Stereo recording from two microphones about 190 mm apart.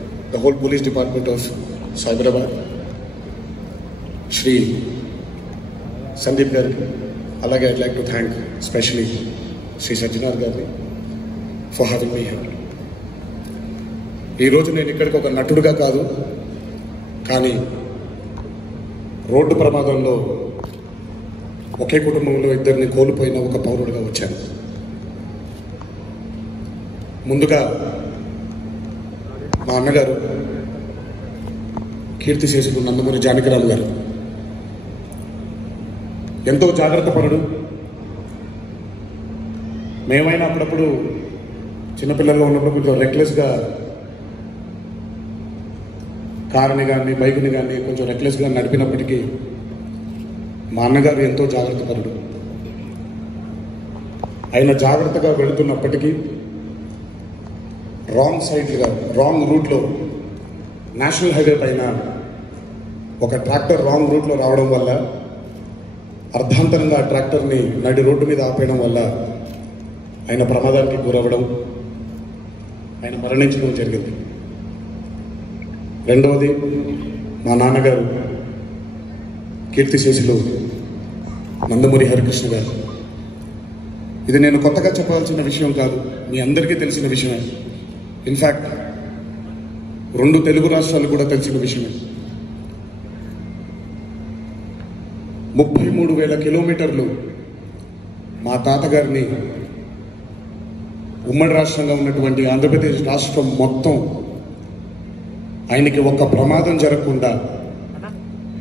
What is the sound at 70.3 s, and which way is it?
A man's voice, 50° left (ahead or behind).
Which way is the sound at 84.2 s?
60° left (ahead or behind).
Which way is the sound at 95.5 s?
60° left (ahead or behind).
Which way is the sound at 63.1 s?
50° left (ahead or behind).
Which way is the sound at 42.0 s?
60° left (ahead or behind).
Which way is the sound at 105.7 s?
60° left (ahead or behind).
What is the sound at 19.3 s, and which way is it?
A man's voice, 55° left (ahead or behind).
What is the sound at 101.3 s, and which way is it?
A man's voice, 60° left (ahead or behind).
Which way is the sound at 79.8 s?
50° left (ahead or behind).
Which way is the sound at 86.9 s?
65° left (ahead or behind).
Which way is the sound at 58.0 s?
50° left (ahead or behind).